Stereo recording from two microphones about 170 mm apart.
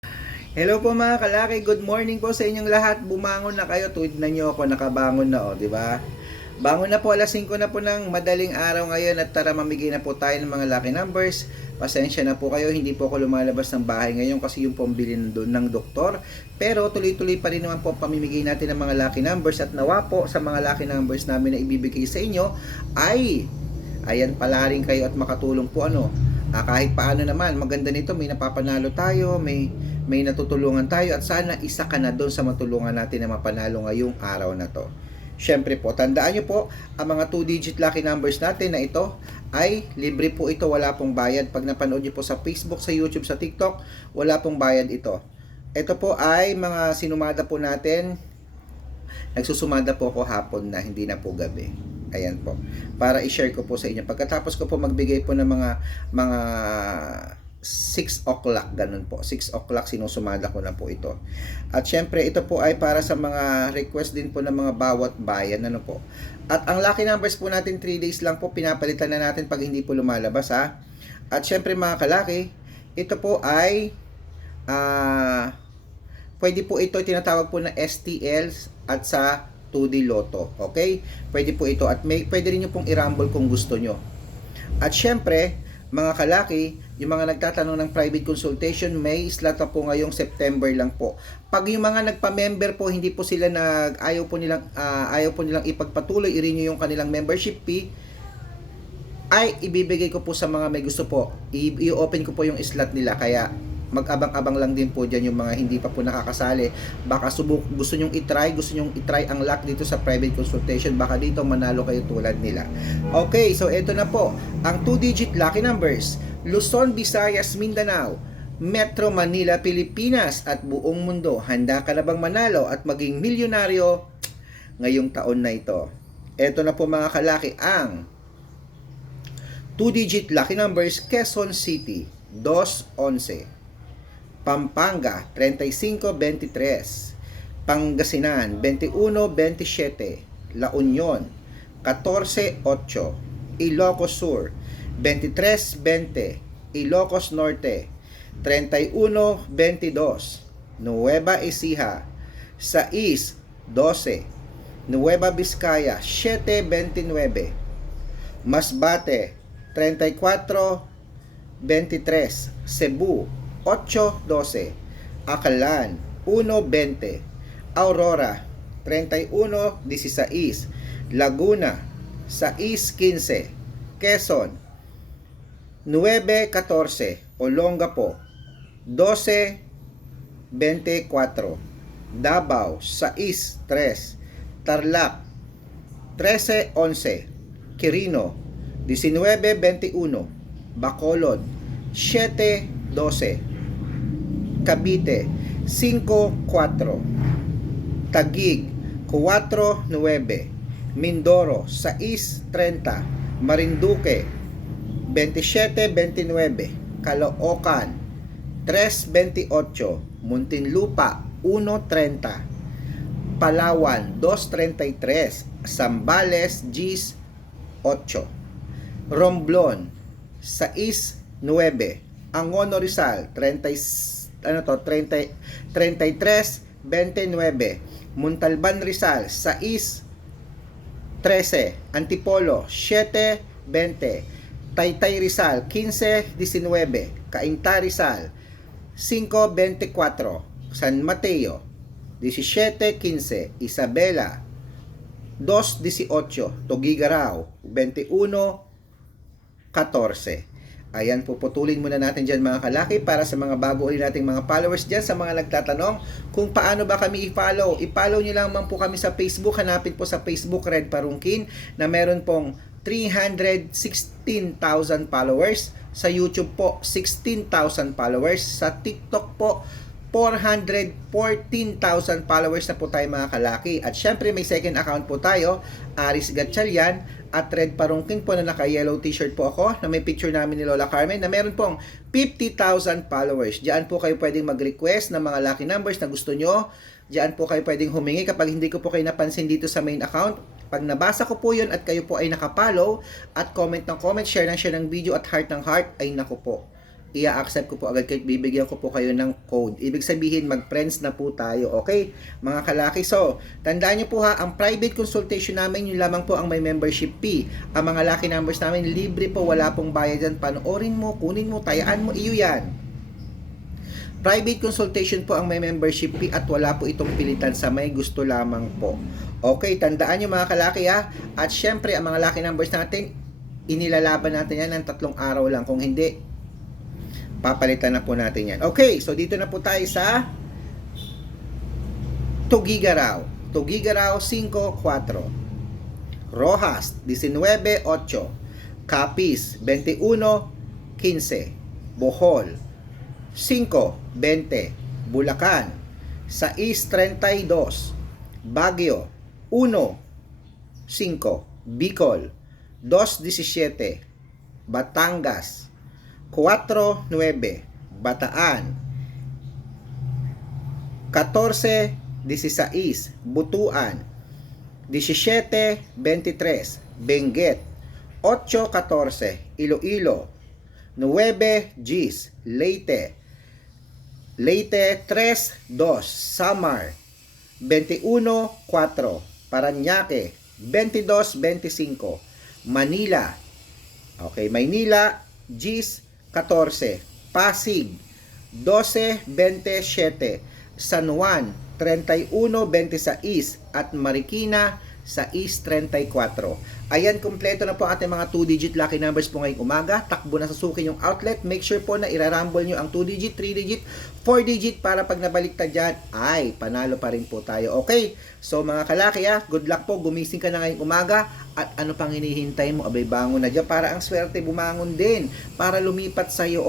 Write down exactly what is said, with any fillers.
Hello po mga kalaki, good morning po sa inyong lahat. Bumangon na kayo, tuwid na nyo ako, nakabangon na o, di ba? Bangon na po, alas singko na po ng madaling araw ngayon at tara mamigay na po tayo ng mga lucky numbers. Pasensya na po kayo, hindi po ako lumalabas ng bahay ngayon kasi yung pambili ng doktor. Pero tuloy-tuloy pa rin naman po pamimigay natin ng mga lucky numbers at nawa po sa mga lucky numbers namin na ibibigay sa inyo ay ayan pala rin kayo at makatulong po ano. Ah, kahit paano naman, maganda nito, may napapanalo tayo, may may natutulungan tayo at sana isa ka na doon sa matulungan natin na mapanalo ngayong araw na to. Syempre po, tandaan nyo po, ang mga two digit lucky numbers natin na ito ay libre po ito, wala pong bayad. Pag napanood nyo po sa Facebook, sa YouTube, sa TikTok, wala pong bayad ito. Ito po ay mga sinumada po natin. Nagsusumada po ako hapon na, hindi na po gabi. Ayan po. Para i-share ko po sa inyo. Pagkatapos ko po magbigay po ng mga mga six o'clock, ganun po. six o'clock sinusumada ko na po ito. At syempre, ito po ay para sa mga request din po ng mga bawat bayan. Ano po. At ang lucky numbers po natin, three days lang po. Pinapalitan na natin pag hindi po lumalabas ha. At syempre mga kalaki, ito po ay uh, pwede po ito tinatawag po na S T L at sa two D Lotto. Okay? Pwede po ito. At may, pwede rin nyo pong i-rumble kung gusto nyo. At syempre, mga kalaki, yung mga nagtatanong ng private consultation, may slot na po ngayong September lang po. Pag yung mga nagpa-member po, hindi po sila nag ayaw po nilang uh, ayaw po nilang ipagpatuloy, i-renew yung kanilang membership fee, ay ibibigay ko po sa mga may gusto po. I-open ko po yung slot nila, kaya mag-abang-abang lang din po dyan yung mga hindi pa po nakakasali. Baka subuk, gusto nyong itry, gusto nyong itry ang luck dito sa private consultation, baka dito manalo kayo tulad nila. Okay, so eto na po, ang two digit lucky numbers, Luzon, Visayas, Mindanao, Metro Manila, Pilipinas, at buong mundo. Handa ka na bang manalo at maging milyonaryo ngayong taon na ito? Eto na po mga kalaki, ang two digit lucky numbers, Quezon City, two eleven, Pampanga, thirty-five twenty-three, Pangasinan, twenty-one twenty-seven, La Union, fourteen eight, Ilocos Sur, twenty-three twenty, Ilocos Norte, thirty-one twenty-two, Nueva Ecija, six twelve, Nueva Vizcaya, seven twenty-nine, Masbate, thirty-four twenty-three, Cebu, eight twelve, Aklan, one twenty, Aurora, thirty-one sixteen, Laguna, six fifteen, Quezon, nine fourteen, Olongapo, twelve twenty-four, Davao, six three, Tarlac, thirteen eleven, Quirino, nineteen twenty-one, Bacolod, seven twelve, Cavite, five four, Taguig, four nine, Mindoro, six thirty, Marinduque, twenty-seven twenty-nine, Caloocan, three twenty-eight, Muntinlupa, one thirty, Palawan, two thirty-three, Zambales, eight, Romblon, six nueve. Angono Rizal, thirty, ano to, thirty, thirty-tres twenty-nine. Montalban Rizal, six thirteen. Antipolo, seven twenty. Taytay Rizal, fifteen nineteen. Cainta Rizal, five twenty-four. San Mateo, seventeen quince. Isabela, two eighteen. Tuguegarao, twenty-one fourteen. Ayan, puputulin muna natin dyan mga kalaki para sa mga bago ulit nating mga followers dyan, sa mga nagtatanong kung paano ba kami i-follow. I-follow nyo lang man po kami sa Facebook. Hanapin po sa Facebook Red Parungkin na meron pong three hundred sixteen thousand followers. Sa YouTube po, sixteen thousand followers. Sa TikTok po, four hundred fourteen thousand followers na po tayo mga kalaki. At syempre may second account po tayo, Aris Gatchalian at Red Parungkin po, na naka-yellow t-shirt po ako na may picture namin ni Lola Carmen na meron pong fifty thousand followers. Diyan po kayo pwedeng mag-request ng mga lucky numbers na gusto nyo. Diyan po kayo pwedeng humingi kapag hindi ko po kayo napansin dito sa main account. Pag nabasa ko po yun at kayo po ay nakapollow at comment ng comment, share ng share ng video at heart ng heart, ay naku po, i-accept ko po agad kayo, bibigyan ko po kayo ng code. Ibig sabihin, mag-friends na po tayo, okay? Mga kalaki, so, tandaan nyo po ha, ang private consultation namin, yun lamang po ang may membership fee. Ang mga lucky numbers namin, libre po, wala pong bayad yan. Panoorin mo, kunin mo, tayaan mo, iyo yan. Private consultation po ang may membership fee at wala po itong pilitan, sa may gusto lamang po. Okay, tandaan nyo mga kalaki ha. At syempre, ang mga lucky numbers natin, inilalaban natin yan ng tatlong araw lang. Kung hindi, papalitan na po natin yan. Okay, so dito na po tayo sa Tuguegarao. Tuguegarao, five four. Rojas, nineteen eight. Capiz, twenty-one quince. Bohol, five twenty. Bulacan, six thirty-two. Baguio, one five. Bicol, two seventeen. Batangas, four nine. Bataan, fourteen sixteen. Butuan, seventeen twenty-three. Benguet, eight fourteen. Iloilo, nine ten. Leyte, Leyte, three two. Samar, twenty-one four. Parañaque, twenty-two twenty-five. Manila, okay, Maynila, fourteen. Pasig, twelve twenty-seven. San Juan, thirty-one twenty-six. At Marikina, six thirty-four. Ayan, kompleto na po ating mga two digit lucky numbers po ngayong umaga. Takbo na sa suki yung outlet. Make sure po na irarumble nyo ang two digit, three digit, four digit para pag nabaliktad dyan, ay panalo pa rin po tayo. Okay? So mga kalaki ha, good luck po. Gumising ka na ngayong umaga. At ano pang hinihintay mo? Abay, bangon na dyan para ang swerte bumangon din. Para lumipat sa'yo.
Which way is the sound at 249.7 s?
20° left (ahead or behind).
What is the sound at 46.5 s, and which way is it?
Speech, 20° left (ahead or behind).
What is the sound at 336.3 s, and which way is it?
Speech, 20° left (ahead or behind).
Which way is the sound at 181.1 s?
25° left (ahead or behind).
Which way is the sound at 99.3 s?
25° left (ahead or behind).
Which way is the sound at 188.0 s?
20° left (ahead or behind).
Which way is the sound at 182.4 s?
20° left (ahead or behind).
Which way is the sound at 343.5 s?
20° left (ahead or behind).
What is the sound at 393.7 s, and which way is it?
Speech, 25° left (ahead or behind).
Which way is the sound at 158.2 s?
25° left (ahead or behind).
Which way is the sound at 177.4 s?
20° left (ahead or behind).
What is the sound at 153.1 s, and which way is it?
Speech, 55° right (ahead or behind).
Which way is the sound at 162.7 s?
25° left (ahead or behind).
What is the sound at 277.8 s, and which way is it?
Speech, 25° left (ahead or behind).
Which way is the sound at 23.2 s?
25° left (ahead or behind).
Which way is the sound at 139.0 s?
25° left (ahead or behind).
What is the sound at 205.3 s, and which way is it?
Speech, 20° left (ahead or behind).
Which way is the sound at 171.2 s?
20° left (ahead or behind).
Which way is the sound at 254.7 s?
25° left (ahead or behind).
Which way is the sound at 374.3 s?
20° left (ahead or behind).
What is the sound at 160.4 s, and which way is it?
A man's voice, 25° left (ahead or behind).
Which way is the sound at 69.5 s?
25° left (ahead or behind).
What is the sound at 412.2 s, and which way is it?
A woman's voice, 60° right (ahead or behind).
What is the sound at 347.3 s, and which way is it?
Speech, 20° left (ahead or behind).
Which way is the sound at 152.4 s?
55° right (ahead or behind).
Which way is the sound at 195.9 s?
20° left (ahead or behind).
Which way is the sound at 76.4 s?
20° left (ahead or behind).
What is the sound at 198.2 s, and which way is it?
Speech, 55° right (ahead or behind).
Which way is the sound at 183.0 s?
55° right (ahead or behind).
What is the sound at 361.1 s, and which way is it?
Speech, 20° left (ahead or behind).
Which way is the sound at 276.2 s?
25° left (ahead or behind).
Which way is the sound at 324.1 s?
25° left (ahead or behind).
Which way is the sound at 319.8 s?
20° left (ahead or behind).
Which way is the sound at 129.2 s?
25° left (ahead or behind).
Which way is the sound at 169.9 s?
50° right (ahead or behind).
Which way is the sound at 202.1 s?
55° right (ahead or behind).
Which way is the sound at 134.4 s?
25° left (ahead or behind).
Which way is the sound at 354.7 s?
25° left (ahead or behind).